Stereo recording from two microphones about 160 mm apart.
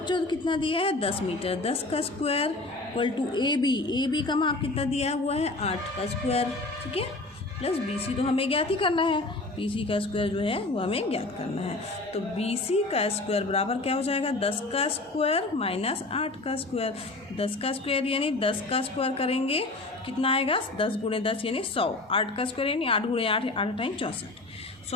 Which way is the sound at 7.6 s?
35° left (ahead or behind).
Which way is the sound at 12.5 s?
40° left (ahead or behind).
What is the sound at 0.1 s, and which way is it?
A woman's voice, 30° left (ahead or behind).